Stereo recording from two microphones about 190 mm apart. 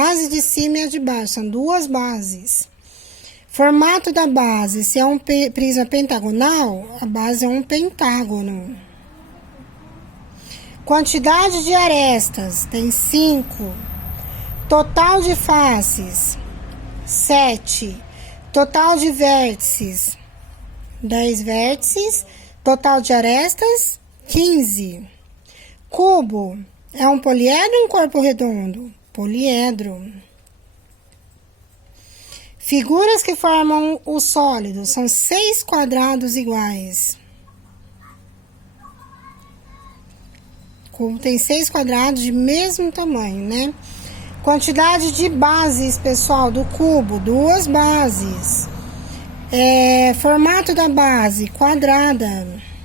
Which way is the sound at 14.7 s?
35° right (ahead or behind).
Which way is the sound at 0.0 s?
45° right (ahead or behind).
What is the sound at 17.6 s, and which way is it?
A woman's voice, 35° right (ahead or behind).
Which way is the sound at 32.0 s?
40° right (ahead or behind).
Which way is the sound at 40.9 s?
45° right (ahead or behind).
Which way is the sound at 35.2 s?
50° right (ahead or behind).